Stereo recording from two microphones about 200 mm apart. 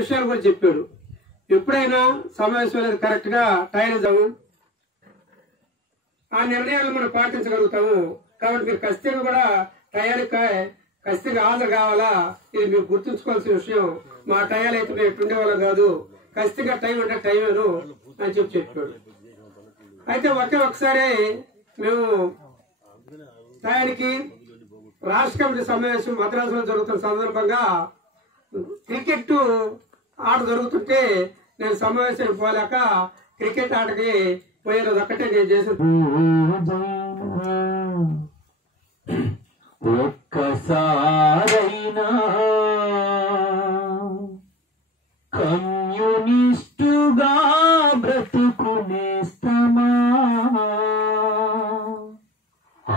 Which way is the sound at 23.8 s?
60° right (ahead or behind).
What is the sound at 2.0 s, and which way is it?
Speech, centre (ahead or behind).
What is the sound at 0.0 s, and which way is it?
Speech, 65° left (ahead or behind).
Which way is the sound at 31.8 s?
60° right (ahead or behind).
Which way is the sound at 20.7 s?
55° right (ahead or behind).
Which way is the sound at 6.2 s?
45° right (ahead or behind).